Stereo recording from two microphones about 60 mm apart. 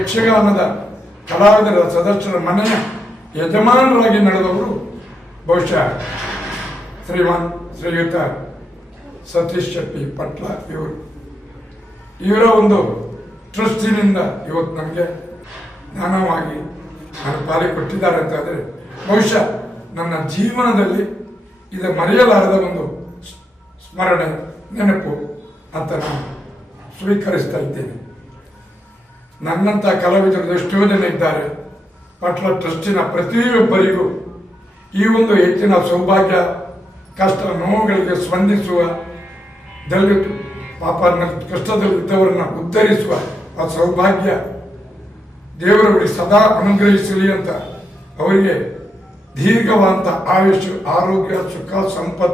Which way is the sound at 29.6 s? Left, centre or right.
Centre.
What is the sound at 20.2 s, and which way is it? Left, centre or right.
A man's voice, centre.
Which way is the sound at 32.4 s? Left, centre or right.
Centre.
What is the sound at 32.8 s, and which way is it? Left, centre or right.
A man's voice, centre.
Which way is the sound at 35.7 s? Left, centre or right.
Centre.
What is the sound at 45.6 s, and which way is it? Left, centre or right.
A man's voice, centre.